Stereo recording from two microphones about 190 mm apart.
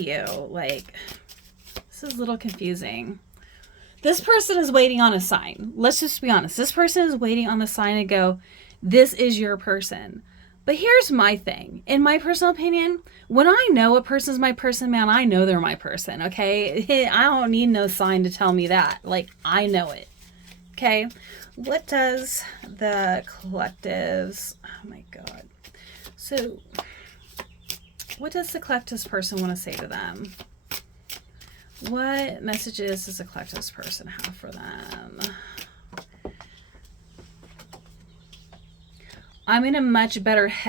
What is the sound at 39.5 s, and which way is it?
Speech, 55° right (ahead or behind).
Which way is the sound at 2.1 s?
50° right (ahead or behind).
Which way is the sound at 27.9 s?
45° right (ahead or behind).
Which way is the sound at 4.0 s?
35° right (ahead or behind).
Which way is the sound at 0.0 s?
50° right (ahead or behind).